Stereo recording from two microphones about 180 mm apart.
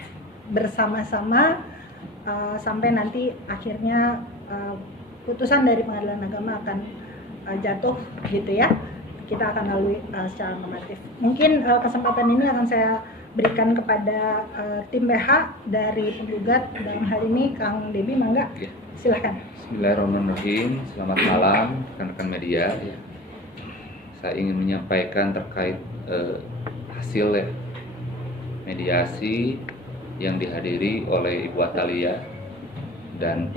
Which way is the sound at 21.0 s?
55° left (ahead or behind).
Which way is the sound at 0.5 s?
55° left (ahead or behind).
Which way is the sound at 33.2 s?
55° left (ahead or behind).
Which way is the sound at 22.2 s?
60° left (ahead or behind).